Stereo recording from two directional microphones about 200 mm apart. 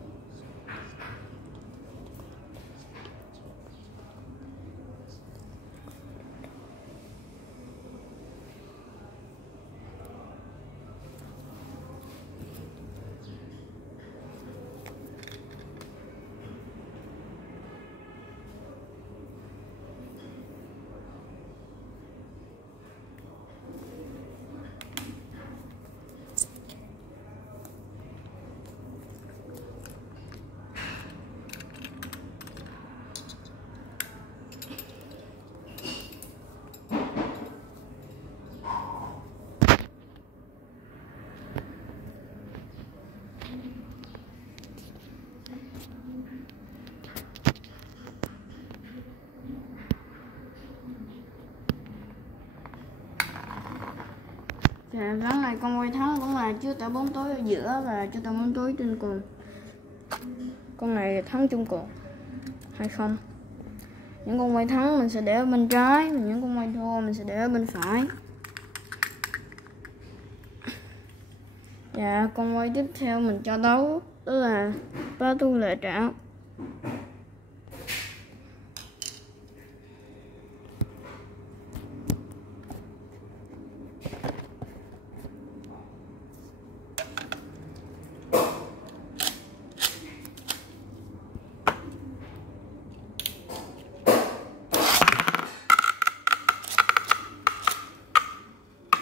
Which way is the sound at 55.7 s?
5° right (ahead or behind).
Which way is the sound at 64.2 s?
15° right (ahead or behind).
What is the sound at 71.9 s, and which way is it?
A woman's voice, 20° right (ahead or behind).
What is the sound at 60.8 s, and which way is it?
A woman's voice, 10° right (ahead or behind).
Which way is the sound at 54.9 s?
15° right (ahead or behind).